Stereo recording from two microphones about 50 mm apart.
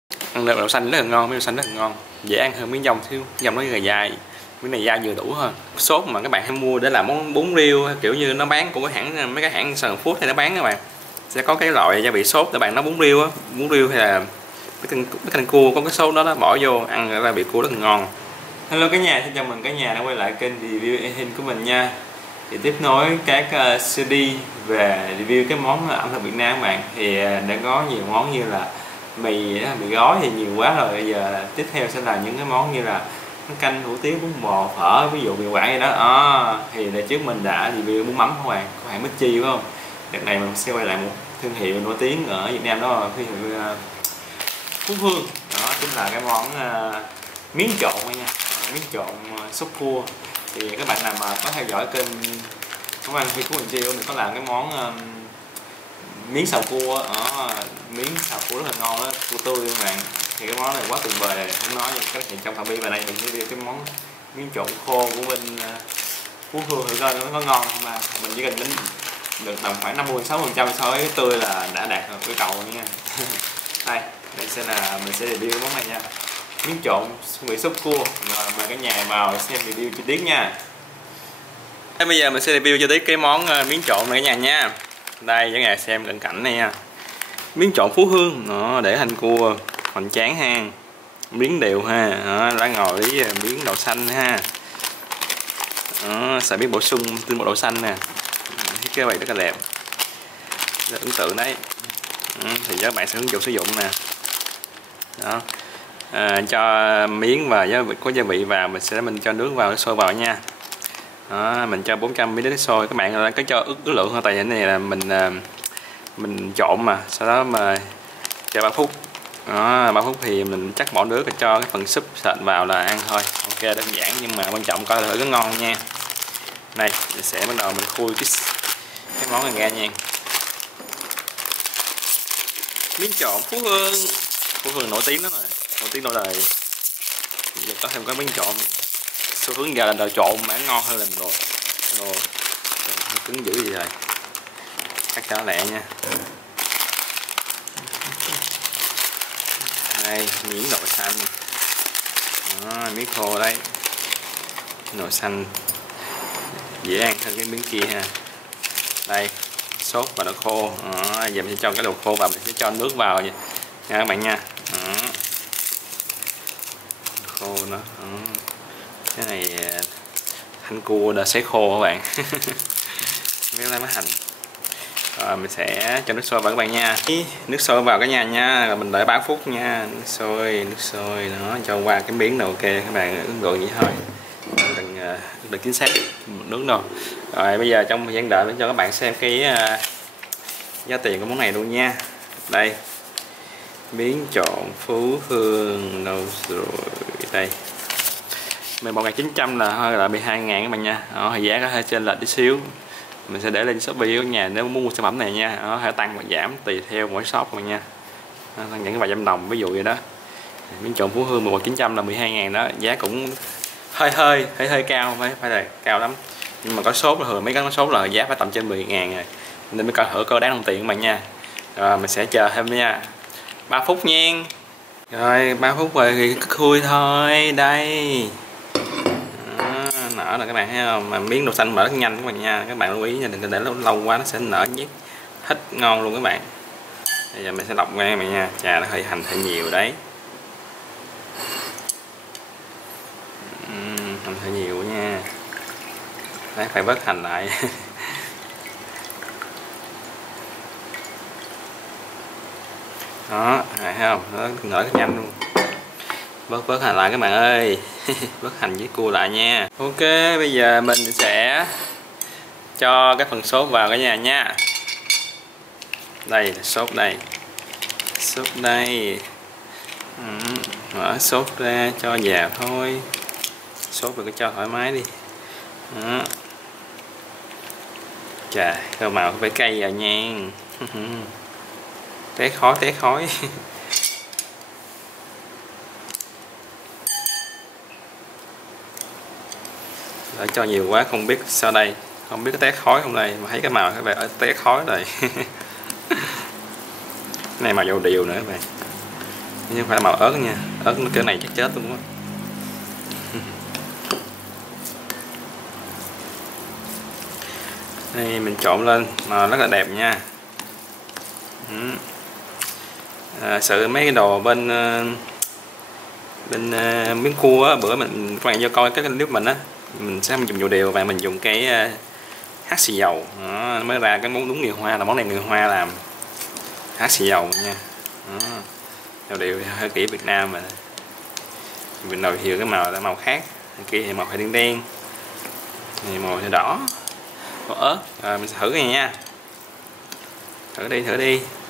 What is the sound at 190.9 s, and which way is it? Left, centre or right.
Cutlery, centre.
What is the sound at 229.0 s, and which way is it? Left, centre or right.
Cutlery, centre.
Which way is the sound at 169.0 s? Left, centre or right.
Centre.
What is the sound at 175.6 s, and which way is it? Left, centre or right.
Speech, centre.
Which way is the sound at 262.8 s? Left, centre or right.
Centre.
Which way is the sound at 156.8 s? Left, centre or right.
Centre.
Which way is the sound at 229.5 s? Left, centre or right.
Centre.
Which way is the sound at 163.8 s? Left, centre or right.
Centre.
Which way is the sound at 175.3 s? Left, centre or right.
Centre.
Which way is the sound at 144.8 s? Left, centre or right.
Centre.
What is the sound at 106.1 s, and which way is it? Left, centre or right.
Speech, centre.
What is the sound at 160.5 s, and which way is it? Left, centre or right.
Speech, centre.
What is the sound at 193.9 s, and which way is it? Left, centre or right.
Cutlery, centre.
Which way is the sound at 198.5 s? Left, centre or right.
Centre.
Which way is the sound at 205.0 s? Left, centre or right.
Centre.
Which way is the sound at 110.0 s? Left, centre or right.
Centre.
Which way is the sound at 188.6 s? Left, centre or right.
Right.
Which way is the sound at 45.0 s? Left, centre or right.
Centre.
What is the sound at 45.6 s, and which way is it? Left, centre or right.
Speech, centre.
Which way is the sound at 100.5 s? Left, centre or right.
Centre.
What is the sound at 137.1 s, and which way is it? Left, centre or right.
Crumpling, centre.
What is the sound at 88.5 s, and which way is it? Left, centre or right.
Speech, centre.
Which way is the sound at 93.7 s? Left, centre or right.
Centre.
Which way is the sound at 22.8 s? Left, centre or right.
Centre.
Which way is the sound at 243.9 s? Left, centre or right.
Centre.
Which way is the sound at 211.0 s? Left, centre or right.
Centre.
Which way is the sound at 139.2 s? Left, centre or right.
Centre.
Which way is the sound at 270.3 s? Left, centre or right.
Centre.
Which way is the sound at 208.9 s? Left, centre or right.
Centre.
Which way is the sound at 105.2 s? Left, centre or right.
Centre.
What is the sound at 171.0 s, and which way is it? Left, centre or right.
Speech, centre.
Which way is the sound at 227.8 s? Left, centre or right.
Centre.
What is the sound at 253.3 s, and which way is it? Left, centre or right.
Speech, centre.